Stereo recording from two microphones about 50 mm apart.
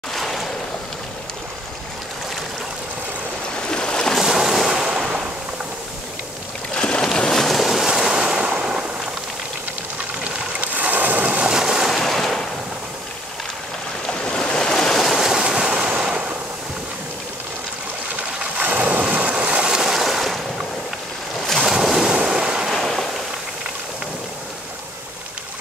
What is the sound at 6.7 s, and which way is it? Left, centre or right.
Boat, centre.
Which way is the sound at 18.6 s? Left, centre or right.
Right.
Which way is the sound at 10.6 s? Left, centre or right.
Right.